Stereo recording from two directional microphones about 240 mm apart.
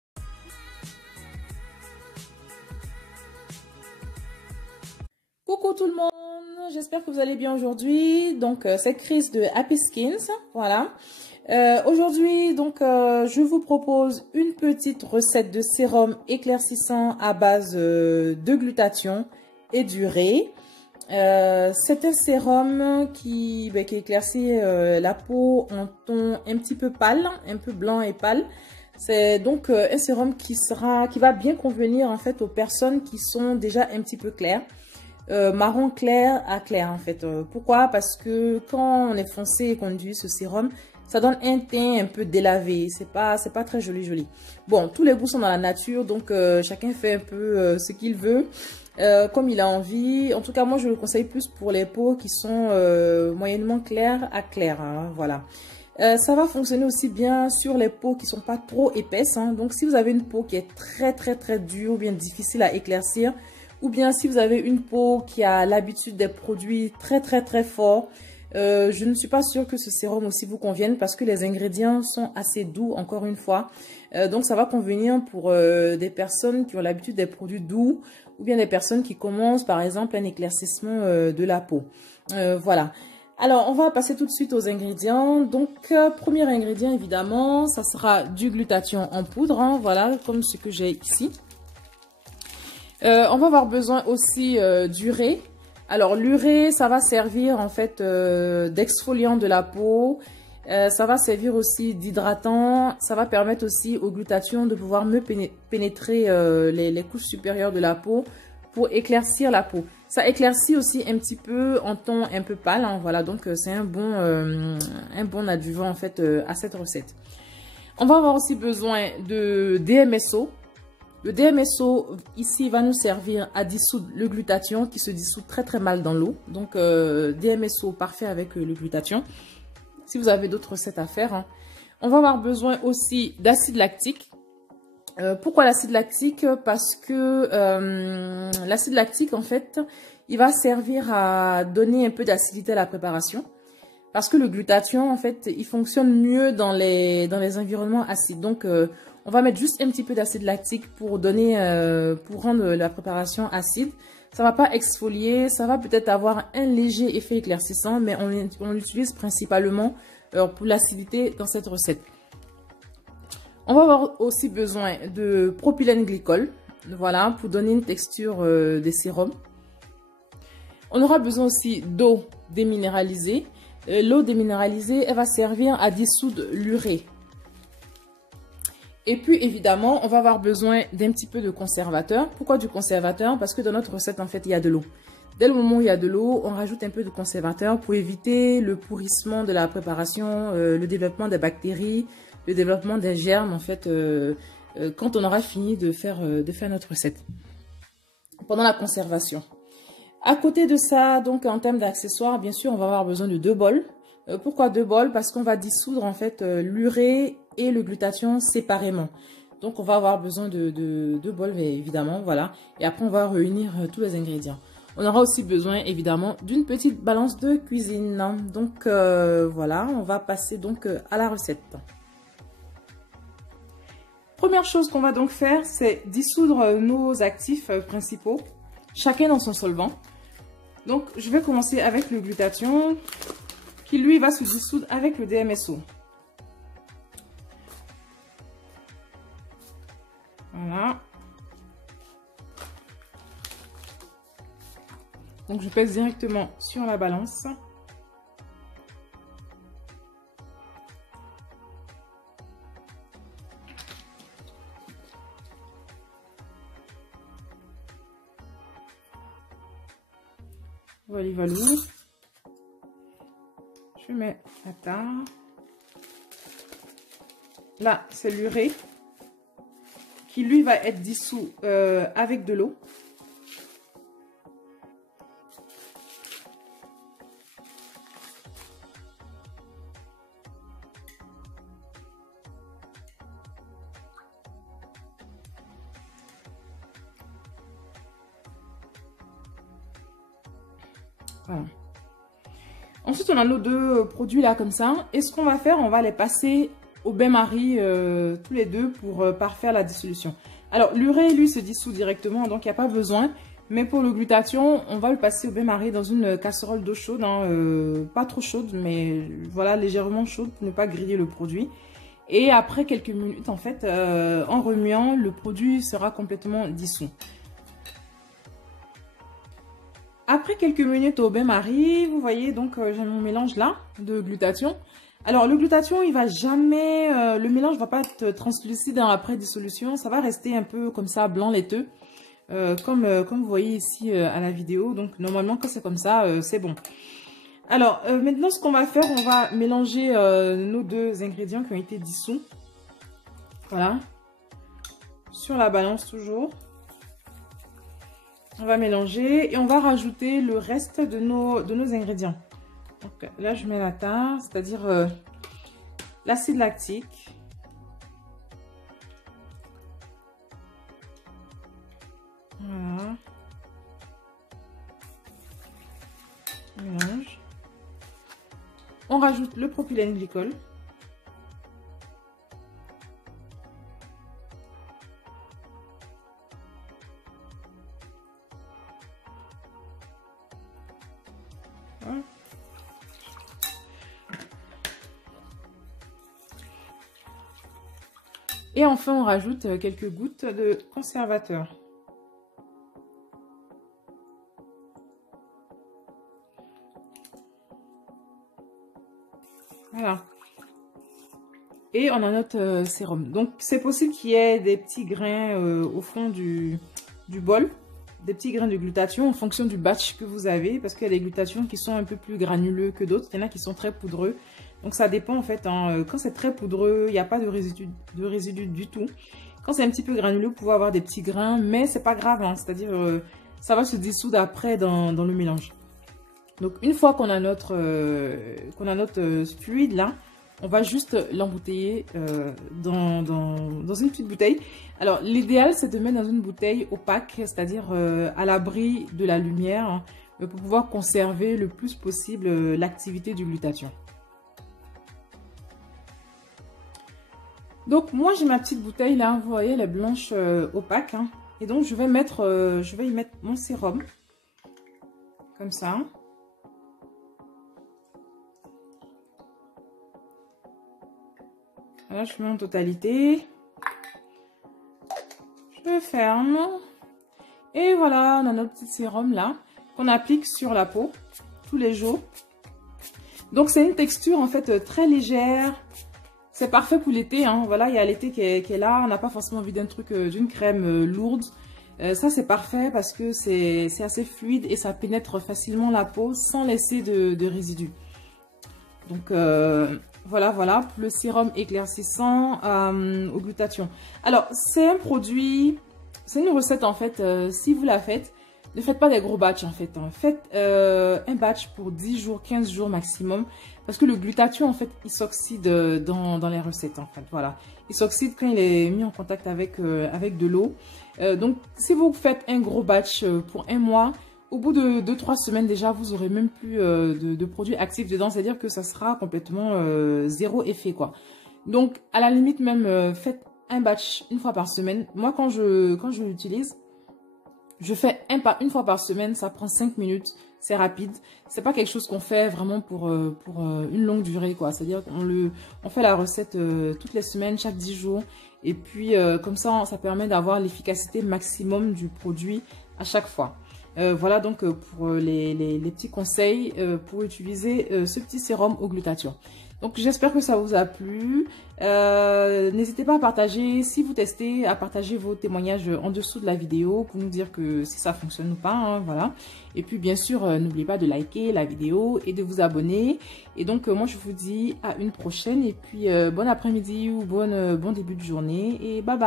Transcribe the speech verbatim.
Coucou tout le monde, j'espère que vous allez bien aujourd'hui. Donc euh, c'est Chris de Happy Skins, voilà. Euh, aujourd'hui donc euh, je vous propose une petite recette de sérum éclaircissant à base euh, de glutathion et d'urée. Euh, c'est un sérum qui, ben, qui éclaircit euh, la peau en ton un petit peu pâle, un peu blanc et pâle. C'est donc euh, un sérum qui sera, qui va bien convenir en fait aux personnes qui sont déjà un petit peu claires. Euh, marron clair à clair en fait. Euh, pourquoi? Parce que quand on est foncé et qu'on utilise ce sérum, ça donne un teint un peu délavé. C'est pas, c'est pas très joli joli. Bon, tous les goûts sont dans la nature, donc euh, chacun fait un peu euh, ce qu'il veut, euh, comme il a envie. En tout cas, moi je le conseille plus pour les peaux qui sont euh, moyennement claires à clair. Hein, voilà. Euh, ça va fonctionner aussi bien sur les peaux qui sont pas trop épaisses. Hein. Donc si vous avez une peau qui est très très très dure ou bien difficile à éclaircir, ou bien si vous avez une peau qui a l'habitude des produits très très très forts, euh, je ne suis pas sûre que ce sérum aussi vous convienne parce que les ingrédients sont assez doux encore une fois. Euh, donc ça va convenir pour euh, des personnes qui ont l'habitude des produits doux ou bien des personnes qui commencent par exemple un éclaircissement euh, de la peau. Euh, voilà. Alors on va passer tout de suite aux ingrédients. Donc euh, premier ingrédient évidemment, ça sera du glutathion en poudre, hein, voilà comme ce que j'ai ici. Euh, on va avoir besoin aussi euh, d'urée. Alors l'urée, ça va servir en fait euh, d'exfoliant de la peau. Euh, ça va servir aussi d'hydratant. Ça va permettre aussi au glutathion de pouvoir mieux pénétrer euh, les, les couches supérieures de la peau pour éclaircir la peau. Ça éclaircit aussi un petit peu en ton un peu pâle. Hein, voilà, donc euh, c'est un bon, euh, un bon adjuvant en fait euh, à cette recette. On va avoir aussi besoin de D M S O. Le D M S O ici va nous servir à dissoudre le glutathion qui se dissout très très mal dans l'eau. Donc euh, D M S O parfait avec euh, le glutathion. Si vous avez d'autres recettes à faire. Hein. On va avoir besoin aussi d'acide lactique. Euh, pourquoi l'acide lactique? Parce que euh, l'acide lactique en fait, il va servir à donner un peu d'acidité à la préparation. Parce que le glutathion en fait, il fonctionne mieux dans les, dans les environnements acides. Donc euh, on va mettre juste un petit peu d'acide lactique pour donner, euh, pour rendre la préparation acide. Ça va pas exfolier, ça va peut-être avoir un léger effet éclaircissant, mais on, on l'utilise principalement euh, pour l'acidité dans cette recette. On va avoir aussi besoin de propylène glycol, voilà, pour donner une texture euh, des sérums. On aura besoin aussi d'eau déminéralisée. Euh, L'eau déminéralisée, elle va servir à dissoudre l'urée. Et puis évidemment, on va avoir besoin d'un petit peu de conservateur. Pourquoi du conservateur? Parce que dans notre recette, en fait, il y a de l'eau. Dès le moment où il y a de l'eau, on rajoute un peu de conservateur pour éviter le pourrissement de la préparation, euh, le développement des bactéries, le développement des germes, en fait, euh, euh, quand on aura fini de faire, euh, de faire notre recette. Pendant la conservation. À côté de ça, donc en termes d'accessoires, bien sûr, on va avoir besoin de deux bols. Euh, pourquoi deux bols? Parce qu'on va dissoudre en fait euh, l'urée et le glutathion séparément. Donc on va avoir besoin de deux de bols évidemment, voilà. Et après on va réunir euh, tous les ingrédients. On aura aussi besoin évidemment d'une petite balance de cuisine. Donc euh, voilà, on va passer donc euh, à la recette. Première chose qu'on va donc faire, c'est dissoudre nos actifs euh, principaux, chacun dans son solvant. Donc je vais commencer avec le glutathion, qui lui va se dissoudre avec le D M S O. Voilà. Donc je pèse directement sur la balance. Voilà, voilà. Je mets la tare. Là, c'est l'urée qui lui va être dissous euh, avec de l'eau. Voilà. Ensuite, on a nos deux produits là comme ça. Et ce qu'on va faire, on va les passer au bain-marie euh, tous les deux pour euh, parfaire la dissolution. Alors, l'urée, lui, se dissout directement, donc il n'y a pas besoin. Mais pour le glutathion, on va le passer au bain-marie dans une casserole d'eau chaude. Hein, euh, pas trop chaude, mais voilà, légèrement chaude pour ne pas griller le produit. Et après quelques minutes, en fait, euh, en remuant, le produit sera complètement dissous. Après quelques minutes au bain-marie, vous voyez, donc euh, j'ai mon mélange là de glutathion. Alors, le glutathion, il va jamais, euh, le mélange va pas être translucide dans après dissolution. Ça va rester un peu comme ça, blanc laiteux, euh, comme, euh, comme vous voyez ici euh, à la vidéo. Donc, normalement, quand c'est comme ça, euh, c'est bon. Alors, euh, maintenant, ce qu'on va faire, on va mélanger euh, nos deux ingrédients qui ont été dissous. Voilà. Sur la balance, toujours. On va mélanger et on va rajouter le reste de nos, de nos ingrédients. Donc là, je mets la tasse, c'est-à-dire euh, l'acide lactique. Voilà. Mélange. On rajoute le propylène glycol. Voilà. Et enfin, on rajoute quelques gouttes de conservateur. Voilà. Et on a notre euh, sérum. Donc, c'est possible qu'il y ait des petits grains euh, au fond du, du bol. Des petits grains de glutathion en fonction du batch que vous avez. Parce qu'il y a des glutathions qui sont un peu plus granuleux que d'autres. Il y en a qui sont très poudreux. Donc, ça dépend en fait. Hein. Quand c'est très poudreux, il n'y a pas de résidus, de résidus du tout. Quand c'est un petit peu granuleux, vous pouvez avoir des petits grains. Mais c'est pas grave. Hein. C'est-à-dire, euh, ça va se dissoudre après dans, dans le mélange. Donc, une fois qu'on a notre, euh, qu'on a notre euh, fluide là, on va juste l'embouteiller euh, dans, dans, dans une petite bouteille. Alors, l'idéal, c'est de mettre dans une bouteille opaque, c'est-à-dire euh, à l'abri de la lumière, hein, pour pouvoir conserver le plus possible euh, l'activité du glutathion. Donc, moi, j'ai ma petite bouteille là, vous voyez, elle est blanche euh, opaque. Hein, et donc, je vais, mettre, euh, je vais y mettre mon sérum, comme ça. Voilà, je mets en totalité. Je ferme. Et voilà, on a notre petit sérum là, qu'on applique sur la peau tous les jours. Donc, c'est une texture en fait très légère. C'est parfait pour l'été. Hein. Voilà, il y a l'été qui est, qui est là. On n'a pas forcément envie d'un truc, euh, d'une crème euh, lourde. Euh, ça, c'est parfait parce que c'est assez fluide et ça pénètre facilement la peau sans laisser de, de résidus. Donc, euh, voilà, voilà, pour le sérum éclaircissant euh, au glutathion. Alors, c'est un produit, c'est une recette en fait, euh, si vous la faites, ne faites pas des gros batchs en fait. Hein. Faites euh, un batch pour dix jours, quinze jours maximum. Parce que le glutathion en fait, il s'oxyde dans, dans les recettes en fait, voilà. Il s'oxyde quand il est mis en contact avec, euh, avec de l'eau. Euh, donc, si vous faites un gros batch pour un mois, au bout de deux trois semaines déjà, vous aurez même plus euh, de, de produits actifs dedans. C'est-à-dire que ça sera complètement euh, zéro effet, quoi. Donc, à la limite, même, euh, faites un batch une fois par semaine. Moi, quand je, quand je l'utilise, je fais un pas une fois par semaine. Ça prend cinq minutes. C'est rapide. C'est pas quelque chose qu'on fait vraiment pour, euh, pour euh, une longue durée, quoi. C'est-à-dire qu'on le, on fait la recette euh, toutes les semaines, chaque dix jours. Et puis, euh, comme ça, ça permet d'avoir l'efficacité maximum du produit à chaque fois. Euh, voilà donc euh, pour les, les, les petits conseils euh, pour utiliser euh, ce petit sérum au glutathion. Donc j'espère que ça vous a plu. Euh, N'hésitez pas à partager, si vous testez, à partager vos témoignages en dessous de la vidéo pour nous dire que si ça fonctionne ou pas. Hein, voilà. Et puis bien sûr, euh, n'oubliez pas de liker la vidéo et de vous abonner. Et donc euh, moi je vous dis à une prochaine et puis euh, bon après-midi ou bonne, euh, bon début de journée et bye bye.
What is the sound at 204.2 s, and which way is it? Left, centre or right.
A woman's voice, centre.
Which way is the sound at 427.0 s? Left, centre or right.
Left.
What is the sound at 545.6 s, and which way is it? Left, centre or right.
Speech, left.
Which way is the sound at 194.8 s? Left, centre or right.
Left.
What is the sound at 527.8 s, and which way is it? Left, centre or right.
Speech, left.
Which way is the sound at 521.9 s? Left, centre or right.
Left.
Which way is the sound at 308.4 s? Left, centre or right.
Left.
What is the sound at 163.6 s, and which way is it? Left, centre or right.
Speech, centre.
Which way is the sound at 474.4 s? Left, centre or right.
Left.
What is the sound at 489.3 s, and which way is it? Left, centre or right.
Speech, left.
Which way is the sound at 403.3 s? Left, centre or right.
Left.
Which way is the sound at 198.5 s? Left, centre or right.
Centre.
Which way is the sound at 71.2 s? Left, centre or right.
Centre.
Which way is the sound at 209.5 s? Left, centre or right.
Left.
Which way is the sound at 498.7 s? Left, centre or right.
Left.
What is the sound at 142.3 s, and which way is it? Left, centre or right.
A woman's voice, centre.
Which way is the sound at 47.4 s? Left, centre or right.
Centre.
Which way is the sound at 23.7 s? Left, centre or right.
Centre.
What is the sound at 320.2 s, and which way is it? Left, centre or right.
A woman's voice, left.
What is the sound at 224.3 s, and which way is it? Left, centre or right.
A woman's voice, left.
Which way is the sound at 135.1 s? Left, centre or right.
Centre.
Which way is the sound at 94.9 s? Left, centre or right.
Centre.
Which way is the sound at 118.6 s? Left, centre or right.
Centre.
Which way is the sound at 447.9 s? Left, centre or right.
Left.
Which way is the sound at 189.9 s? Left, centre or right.
Centre.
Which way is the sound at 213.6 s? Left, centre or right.
Left.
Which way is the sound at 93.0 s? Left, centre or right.
Left.